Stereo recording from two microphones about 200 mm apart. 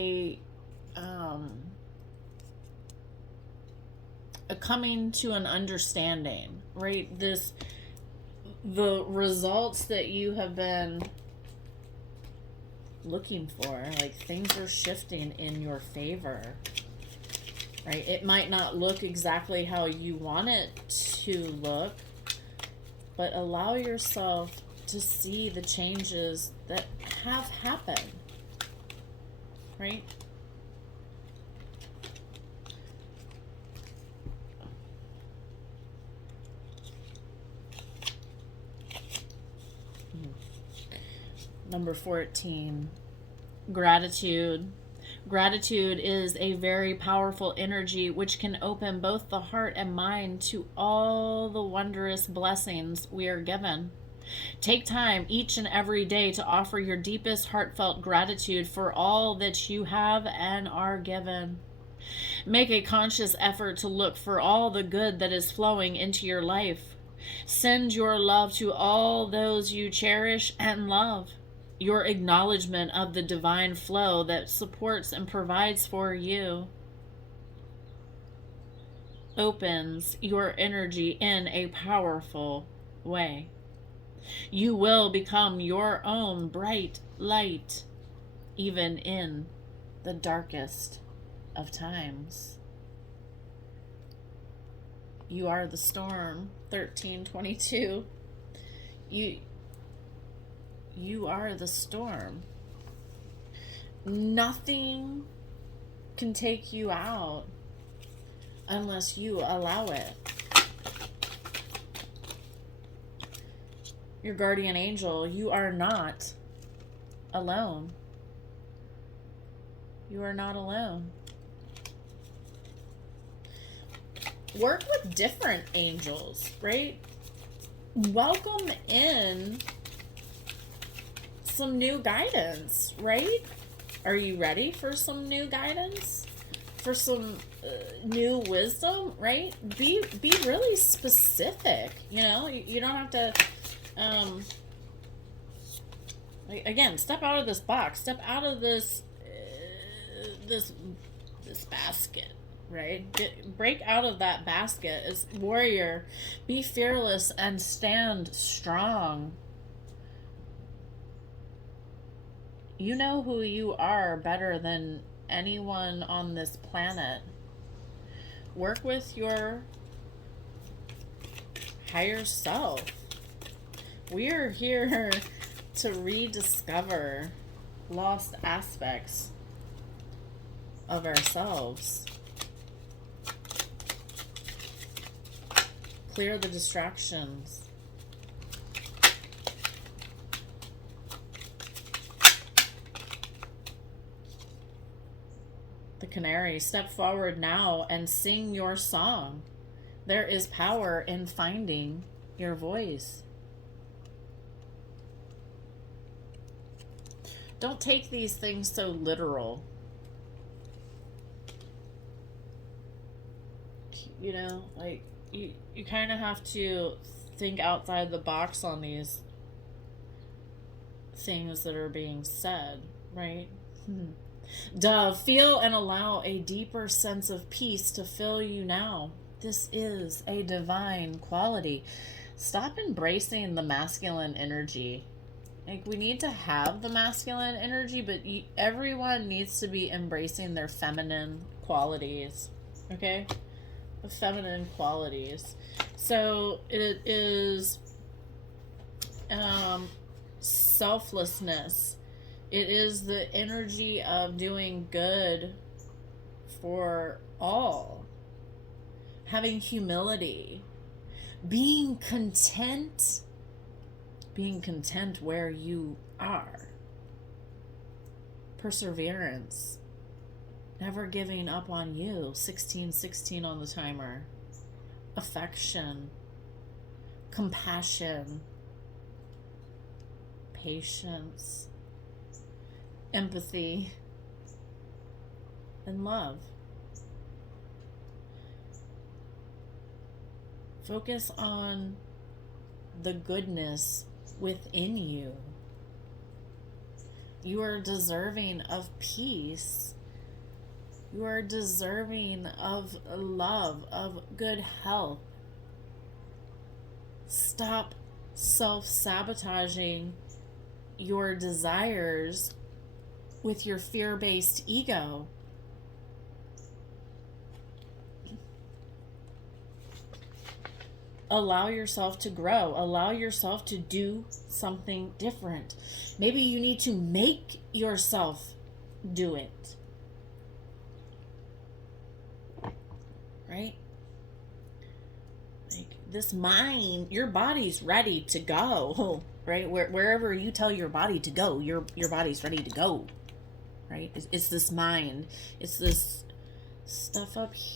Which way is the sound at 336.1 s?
15° right (ahead or behind).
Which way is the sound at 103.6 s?
20° right (ahead or behind).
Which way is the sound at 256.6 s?
15° right (ahead or behind).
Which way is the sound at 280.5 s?
15° right (ahead or behind).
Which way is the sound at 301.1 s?
15° right (ahead or behind).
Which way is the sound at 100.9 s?
15° right (ahead or behind).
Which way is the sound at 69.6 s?
10° right (ahead or behind).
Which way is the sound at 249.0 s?
15° right (ahead or behind).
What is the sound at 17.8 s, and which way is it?
Speech, 15° right (ahead or behind).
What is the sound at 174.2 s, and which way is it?
Speech, 15° right (ahead or behind).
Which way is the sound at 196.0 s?
15° right (ahead or behind).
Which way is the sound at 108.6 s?
20° right (ahead or behind).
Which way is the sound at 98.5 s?
15° right (ahead or behind).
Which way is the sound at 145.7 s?
25° right (ahead or behind).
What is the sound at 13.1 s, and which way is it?
Speech, 15° right (ahead or behind).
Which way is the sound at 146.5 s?
15° right (ahead or behind).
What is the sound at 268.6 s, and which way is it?
A woman's voice, 15° right (ahead or behind).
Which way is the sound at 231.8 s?
15° right (ahead or behind).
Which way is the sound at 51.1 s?
35° right (ahead or behind).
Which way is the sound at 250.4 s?
15° right (ahead or behind).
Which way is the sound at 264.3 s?
15° right (ahead or behind).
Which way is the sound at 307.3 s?
15° right (ahead or behind).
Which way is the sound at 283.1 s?
15° right (ahead or behind).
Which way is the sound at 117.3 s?
10° right (ahead or behind).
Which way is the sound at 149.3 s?
15° right (ahead or behind).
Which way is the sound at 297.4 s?
15° right (ahead or behind).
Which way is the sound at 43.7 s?
10° right (ahead or behind).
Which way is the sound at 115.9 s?
15° right (ahead or behind).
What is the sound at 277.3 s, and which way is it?
A woman's voice, 15° right (ahead or behind).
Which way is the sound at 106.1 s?
15° right (ahead or behind).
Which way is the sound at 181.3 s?
20° right (ahead or behind).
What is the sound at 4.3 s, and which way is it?
A woman's voice, 15° right (ahead or behind).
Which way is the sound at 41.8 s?
15° right (ahead or behind).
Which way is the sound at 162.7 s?
10° right (ahead or behind).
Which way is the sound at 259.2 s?
15° right (ahead or behind).